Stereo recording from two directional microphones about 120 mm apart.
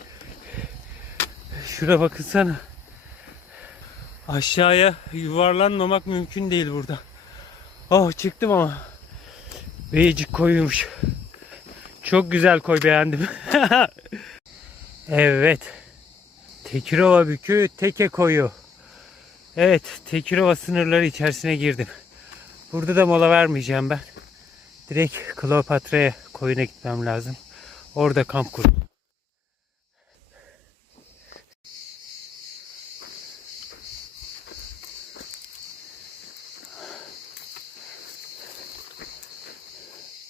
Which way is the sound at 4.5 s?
50° left (ahead or behind).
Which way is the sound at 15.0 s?
10° right (ahead or behind).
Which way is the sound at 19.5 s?
Centre (ahead or behind).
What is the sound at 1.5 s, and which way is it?
Speech, 30° right (ahead or behind).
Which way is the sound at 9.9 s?
10° right (ahead or behind).